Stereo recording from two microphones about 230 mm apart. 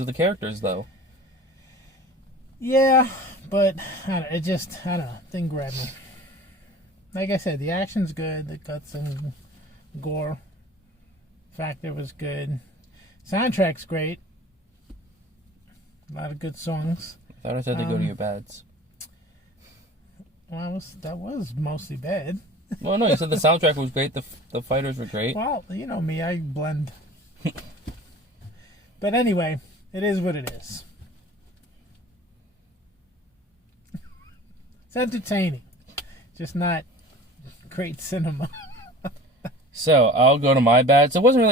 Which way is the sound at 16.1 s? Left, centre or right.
Centre.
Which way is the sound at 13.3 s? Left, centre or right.
Centre.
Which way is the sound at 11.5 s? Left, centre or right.
Centre.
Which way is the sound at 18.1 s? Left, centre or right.
Right.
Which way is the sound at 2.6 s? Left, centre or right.
Centre.